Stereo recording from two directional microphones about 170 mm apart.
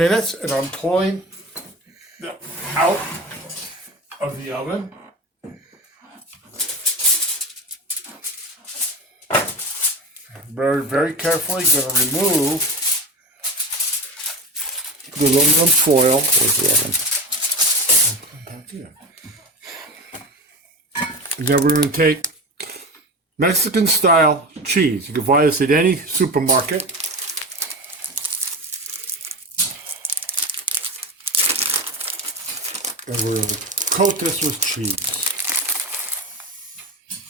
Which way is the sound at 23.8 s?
50° right (ahead or behind).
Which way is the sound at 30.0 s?
35° right (ahead or behind).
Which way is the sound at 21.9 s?
60° right (ahead or behind).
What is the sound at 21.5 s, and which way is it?
Speech, 70° right (ahead or behind).